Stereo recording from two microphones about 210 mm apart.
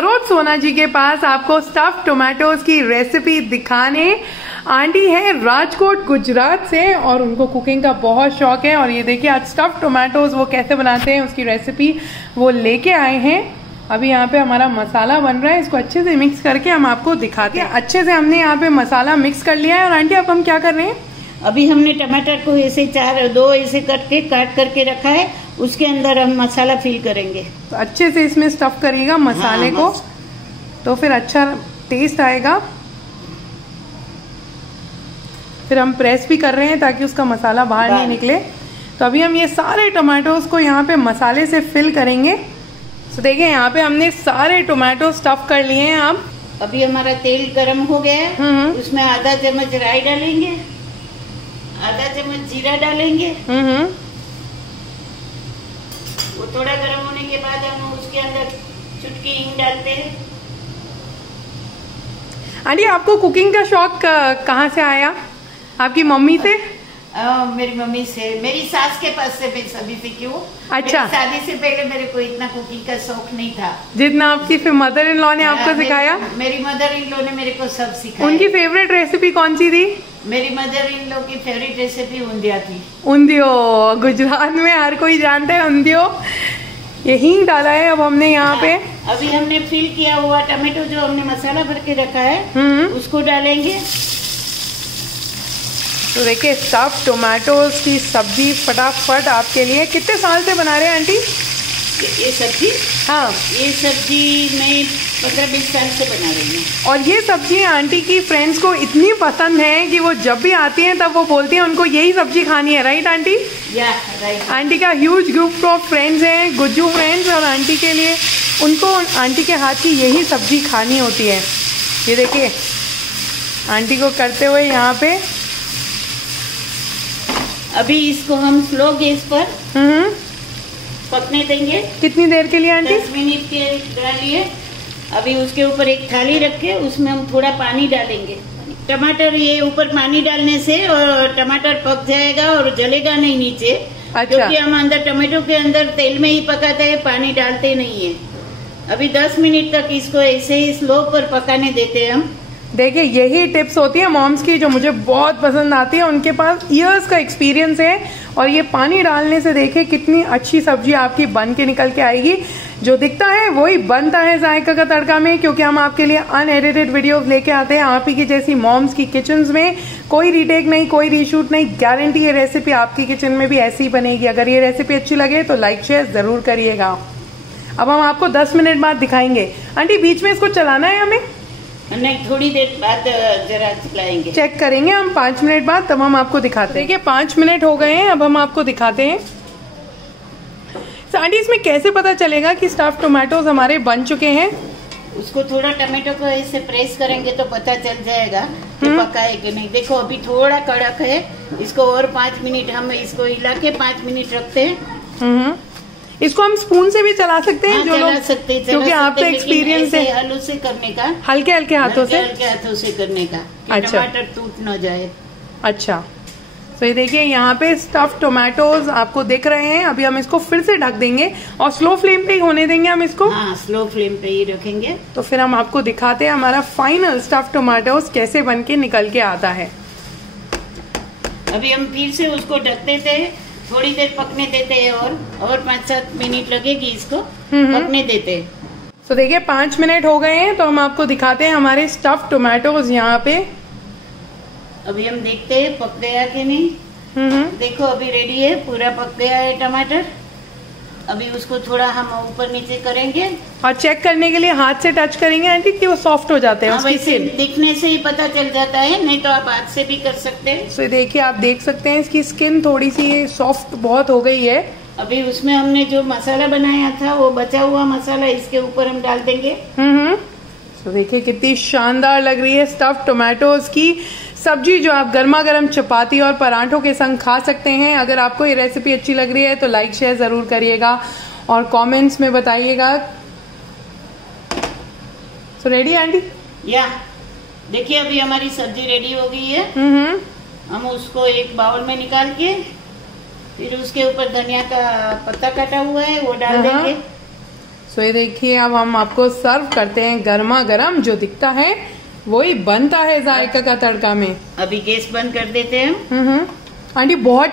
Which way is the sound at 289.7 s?
10° left (ahead or behind).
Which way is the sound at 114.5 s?
5° left (ahead or behind).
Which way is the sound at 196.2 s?
20° right (ahead or behind).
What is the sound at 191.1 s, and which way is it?
A woman's voice, centre (ahead or behind).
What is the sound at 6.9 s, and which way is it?
A woman's voice, 30° right (ahead or behind).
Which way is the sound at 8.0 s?
15° right (ahead or behind).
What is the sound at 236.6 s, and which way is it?
A woman's voice, 25° right (ahead or behind).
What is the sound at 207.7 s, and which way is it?
A woman's voice, 25° right (ahead or behind).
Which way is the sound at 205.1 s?
5° left (ahead or behind).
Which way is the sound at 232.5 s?
30° right (ahead or behind).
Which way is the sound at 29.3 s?
10° right (ahead or behind).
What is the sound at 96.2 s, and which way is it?
Stir, 5° left (ahead or behind).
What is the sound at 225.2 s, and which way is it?
A woman's voice, 10° left (ahead or behind).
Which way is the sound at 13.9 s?
15° right (ahead or behind).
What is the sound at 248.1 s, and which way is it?
A woman's voice, 10° right (ahead or behind).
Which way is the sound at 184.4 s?
15° left (ahead or behind).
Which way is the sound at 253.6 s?
5° left (ahead or behind).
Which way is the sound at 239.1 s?
10° left (ahead or behind).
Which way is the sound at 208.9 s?
10° left (ahead or behind).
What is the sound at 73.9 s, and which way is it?
A woman's voice, 5° left (ahead or behind).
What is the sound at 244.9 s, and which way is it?
A woman's voice, 20° right (ahead or behind).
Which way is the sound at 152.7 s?
10° left (ahead or behind).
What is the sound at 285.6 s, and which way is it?
A woman's voice, 15° left (ahead or behind).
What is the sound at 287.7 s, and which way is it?
A woman's voice, 30° right (ahead or behind).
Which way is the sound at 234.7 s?
30° right (ahead or behind).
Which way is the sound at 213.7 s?
5° left (ahead or behind).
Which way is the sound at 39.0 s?
10° left (ahead or behind).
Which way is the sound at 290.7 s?
25° right (ahead or behind).